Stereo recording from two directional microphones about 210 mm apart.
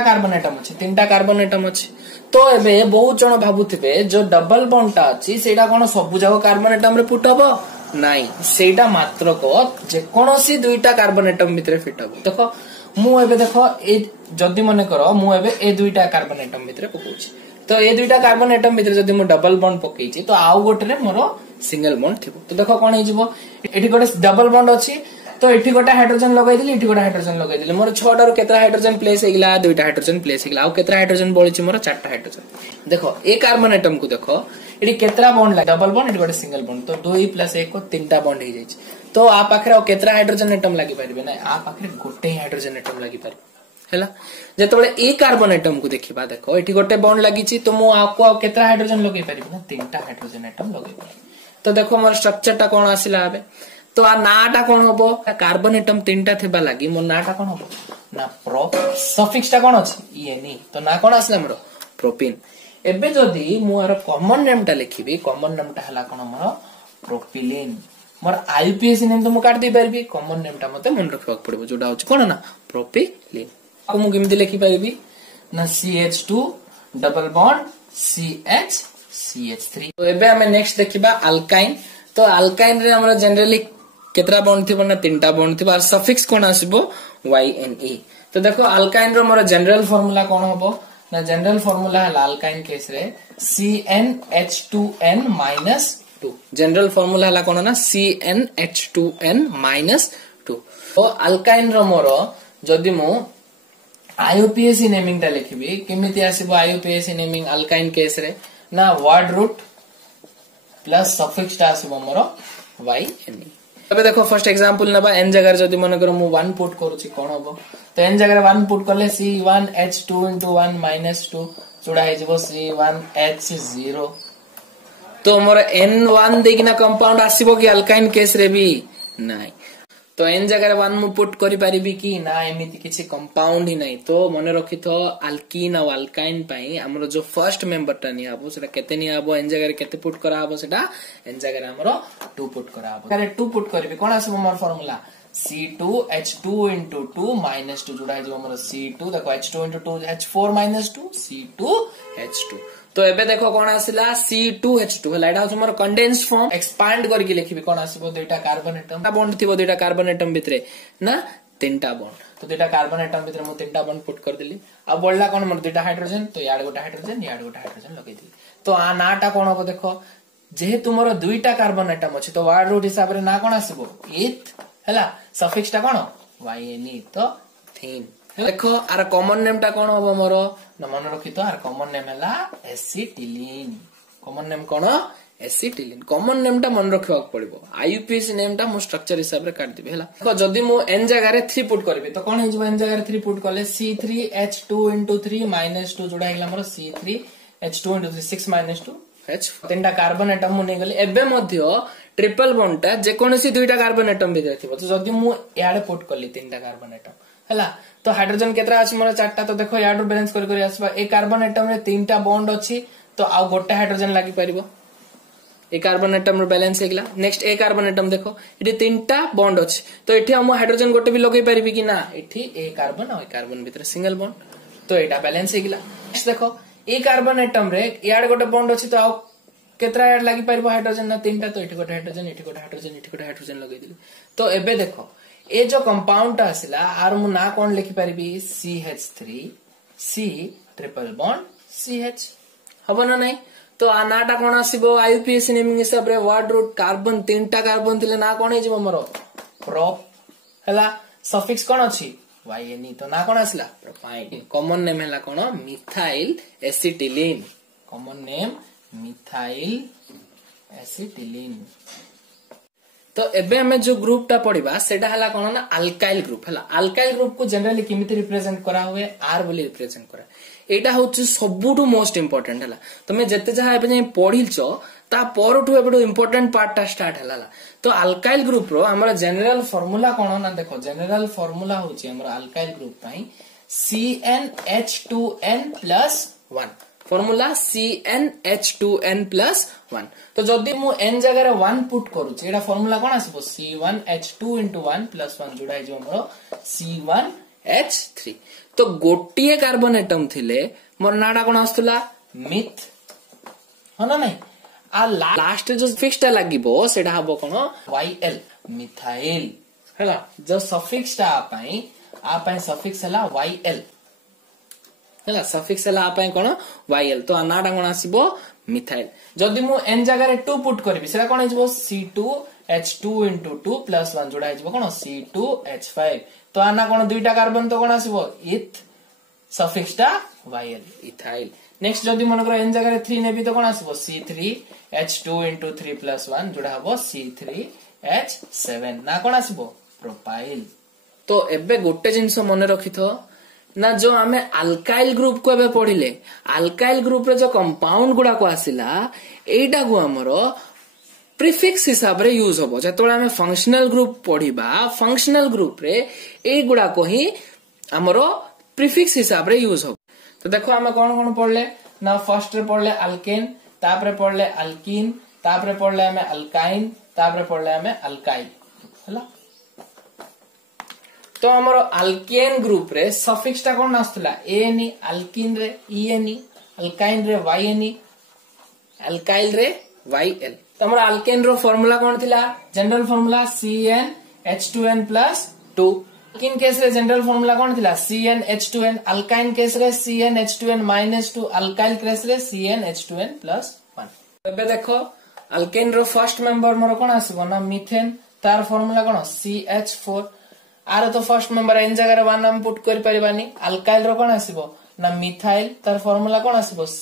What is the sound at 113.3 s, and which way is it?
Speech, 50° right (ahead or behind).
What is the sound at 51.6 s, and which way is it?
Speech, 45° right (ahead or behind).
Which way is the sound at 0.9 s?
40° right (ahead or behind).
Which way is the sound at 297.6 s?
45° right (ahead or behind).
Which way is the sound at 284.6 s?
35° right (ahead or behind).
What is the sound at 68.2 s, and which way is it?
Speech, 30° right (ahead or behind).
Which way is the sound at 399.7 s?
40° right (ahead or behind).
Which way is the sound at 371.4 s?
40° right (ahead or behind).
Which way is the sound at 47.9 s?
40° right (ahead or behind).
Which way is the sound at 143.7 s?
40° right (ahead or behind).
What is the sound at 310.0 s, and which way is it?
Speech, 45° right (ahead or behind).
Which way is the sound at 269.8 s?
45° right (ahead or behind).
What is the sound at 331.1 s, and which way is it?
Speech, 45° right (ahead or behind).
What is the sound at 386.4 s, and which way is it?
Speech, 40° right (ahead or behind).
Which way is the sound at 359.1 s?
45° right (ahead or behind).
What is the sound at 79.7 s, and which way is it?
Speech, 45° right (ahead or behind).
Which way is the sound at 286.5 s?
45° right (ahead or behind).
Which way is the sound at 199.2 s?
45° right (ahead or behind).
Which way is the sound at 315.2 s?
45° right (ahead or behind).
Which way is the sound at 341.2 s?
45° right (ahead or behind).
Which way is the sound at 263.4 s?
50° right (ahead or behind).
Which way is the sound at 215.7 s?
45° right (ahead or behind).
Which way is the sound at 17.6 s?
40° right (ahead or behind).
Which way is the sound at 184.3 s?
40° right (ahead or behind).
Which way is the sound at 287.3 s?
45° right (ahead or behind).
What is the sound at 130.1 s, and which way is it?
Speech, 45° right (ahead or behind).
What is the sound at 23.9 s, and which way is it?
A woman's voice, 40° right (ahead or behind).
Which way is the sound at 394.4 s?
50° right (ahead or behind).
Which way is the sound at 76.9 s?
35° right (ahead or behind).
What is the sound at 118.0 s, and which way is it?
Speech, 35° right (ahead or behind).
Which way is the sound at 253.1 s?
40° right (ahead or behind).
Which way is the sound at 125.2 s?
45° right (ahead or behind).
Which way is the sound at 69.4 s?
40° right (ahead or behind).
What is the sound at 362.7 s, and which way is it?
Speech, 40° right (ahead or behind).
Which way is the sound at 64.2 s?
45° right (ahead or behind).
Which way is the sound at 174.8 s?
40° right (ahead or behind).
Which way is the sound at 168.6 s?
40° right (ahead or behind).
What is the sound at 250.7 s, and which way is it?
Speech, 35° right (ahead or behind).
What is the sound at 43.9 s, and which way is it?
Speech, 50° right (ahead or behind).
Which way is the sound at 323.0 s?
35° right (ahead or behind).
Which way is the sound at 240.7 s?
35° right (ahead or behind).